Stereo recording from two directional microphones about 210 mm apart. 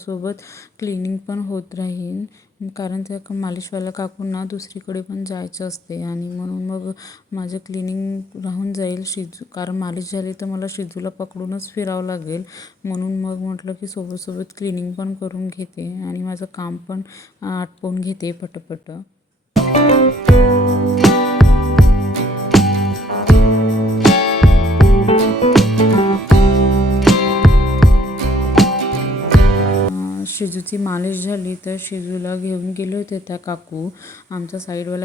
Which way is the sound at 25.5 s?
Centre (ahead or behind).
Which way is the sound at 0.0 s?
15° left (ahead or behind).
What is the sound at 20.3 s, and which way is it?
Music, centre (ahead or behind).